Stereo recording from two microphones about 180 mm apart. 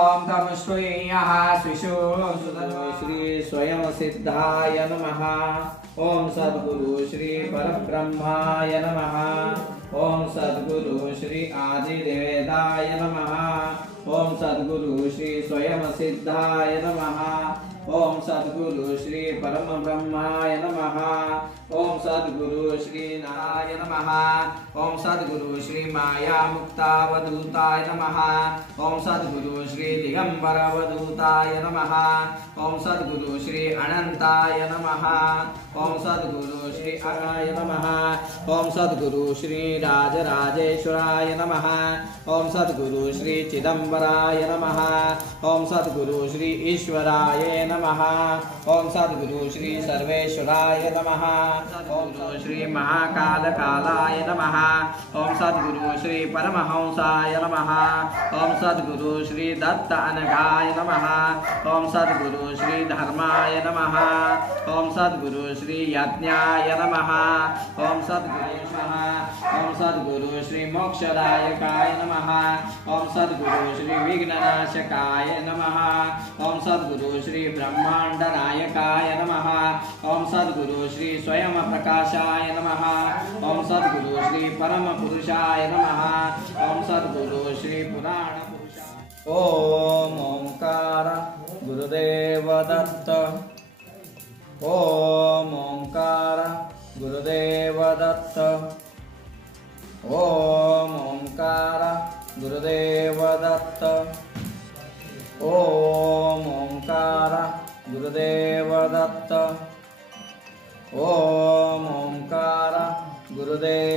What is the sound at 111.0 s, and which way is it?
Mantra, 20° left (ahead or behind).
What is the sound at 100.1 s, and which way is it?
Mantra, 20° left (ahead or behind).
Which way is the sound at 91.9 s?
20° left (ahead or behind).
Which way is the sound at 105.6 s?
20° left (ahead or behind).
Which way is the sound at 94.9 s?
15° left (ahead or behind).